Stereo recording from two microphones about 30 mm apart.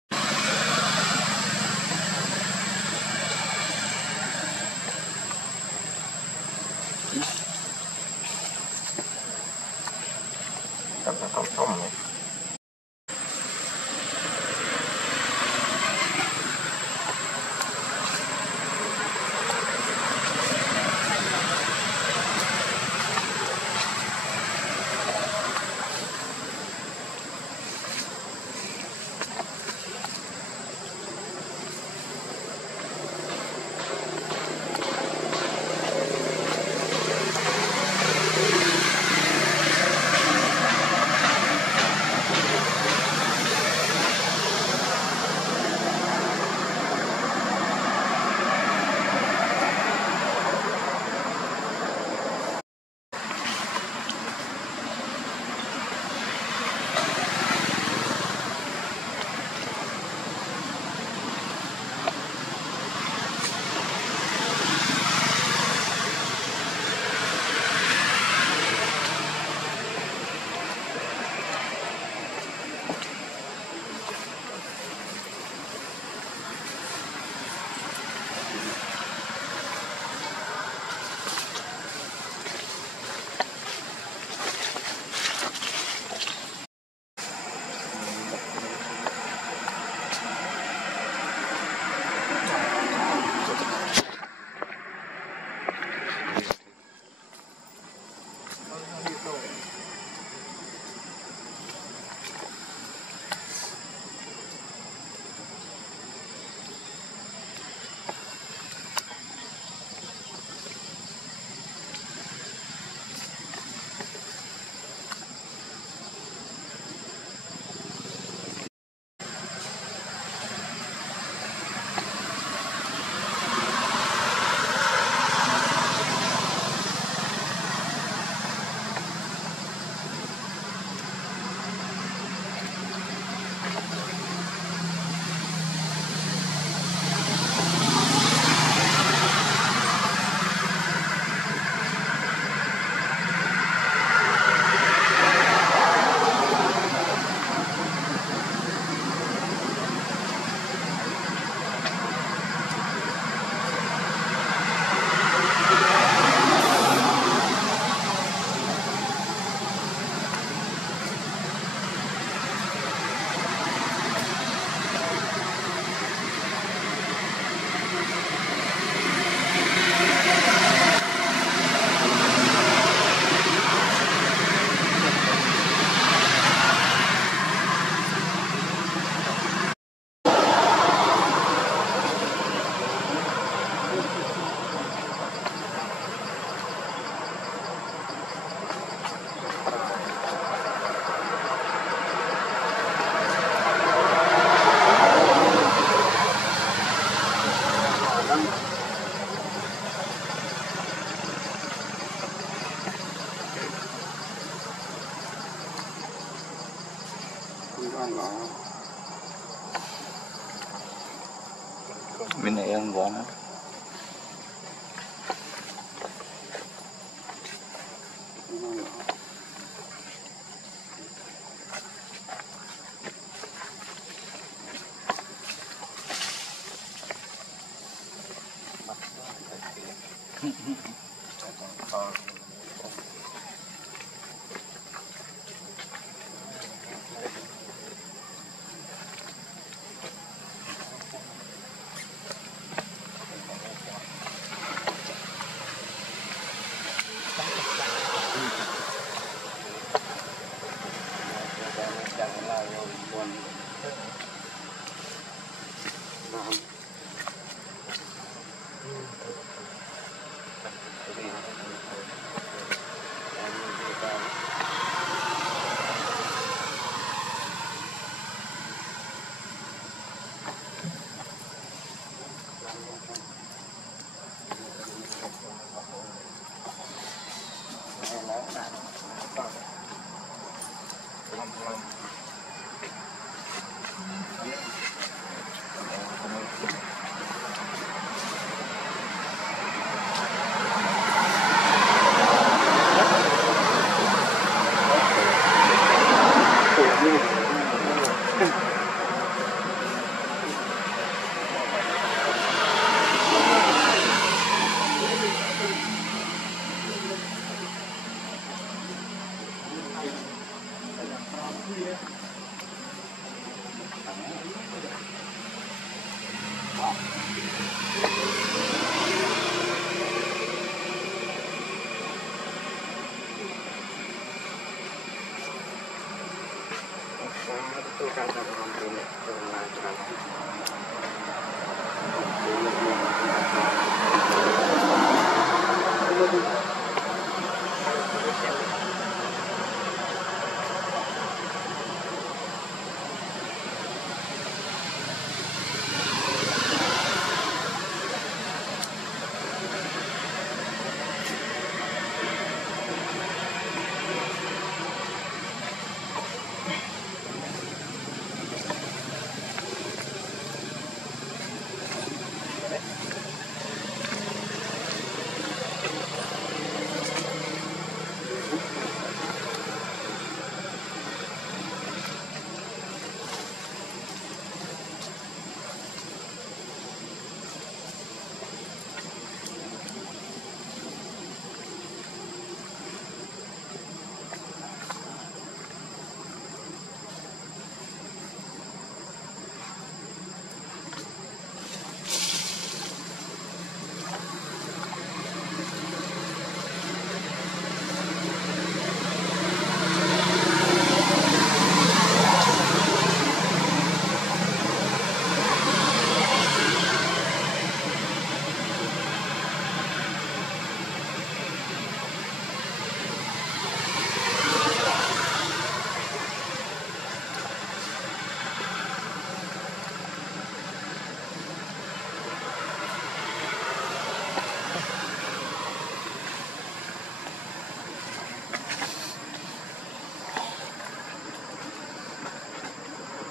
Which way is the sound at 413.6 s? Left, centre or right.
Right.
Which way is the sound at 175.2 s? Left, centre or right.
Centre.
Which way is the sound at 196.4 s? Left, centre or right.
Right.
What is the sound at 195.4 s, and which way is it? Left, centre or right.
Vehicle, right.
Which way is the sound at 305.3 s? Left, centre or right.
Right.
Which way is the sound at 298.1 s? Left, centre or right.
Centre.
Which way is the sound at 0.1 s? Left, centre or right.
Centre.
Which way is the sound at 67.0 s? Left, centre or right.
Centre.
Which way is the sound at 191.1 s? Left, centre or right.
Centre.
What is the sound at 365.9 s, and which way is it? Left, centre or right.
Vehicle, centre.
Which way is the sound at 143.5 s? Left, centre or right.
Centre.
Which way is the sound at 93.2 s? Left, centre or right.
Centre.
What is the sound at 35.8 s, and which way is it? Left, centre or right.
Vehicle, centre.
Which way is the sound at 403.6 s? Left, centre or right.
Centre.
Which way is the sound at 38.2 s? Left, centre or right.
Centre.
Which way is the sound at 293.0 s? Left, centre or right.
Centre.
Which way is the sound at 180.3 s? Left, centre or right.
Centre.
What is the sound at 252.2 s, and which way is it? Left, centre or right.
Speech, centre.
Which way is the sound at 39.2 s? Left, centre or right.
Centre.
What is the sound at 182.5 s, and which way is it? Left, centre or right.
Vehicle, centre.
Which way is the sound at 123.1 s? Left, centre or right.
Centre.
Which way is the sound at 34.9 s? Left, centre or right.
Centre.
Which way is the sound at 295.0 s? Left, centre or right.
Right.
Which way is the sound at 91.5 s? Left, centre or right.
Centre.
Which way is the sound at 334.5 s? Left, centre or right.
Right.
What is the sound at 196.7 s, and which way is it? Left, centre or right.
Vehicle, right.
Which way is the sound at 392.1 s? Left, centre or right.
Centre.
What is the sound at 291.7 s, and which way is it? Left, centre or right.
Vehicle, centre.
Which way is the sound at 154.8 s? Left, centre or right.
Centre.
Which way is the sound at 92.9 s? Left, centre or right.
Centre.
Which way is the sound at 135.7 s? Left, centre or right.
Right.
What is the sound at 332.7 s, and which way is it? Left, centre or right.
Vehicle, right.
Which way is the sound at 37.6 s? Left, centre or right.
Centre.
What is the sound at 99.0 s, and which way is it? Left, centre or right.
Vehicle, right.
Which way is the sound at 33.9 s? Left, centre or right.
Centre.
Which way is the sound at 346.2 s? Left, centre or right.
Right.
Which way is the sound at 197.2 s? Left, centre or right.
Centre.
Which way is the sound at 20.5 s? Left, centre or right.
Centre.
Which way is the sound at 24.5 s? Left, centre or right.
Centre.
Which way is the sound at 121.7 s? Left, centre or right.
Right.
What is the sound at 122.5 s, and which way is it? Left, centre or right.
Vehicle, right.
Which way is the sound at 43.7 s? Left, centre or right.
Centre.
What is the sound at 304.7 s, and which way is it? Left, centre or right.
Hair dryer, right.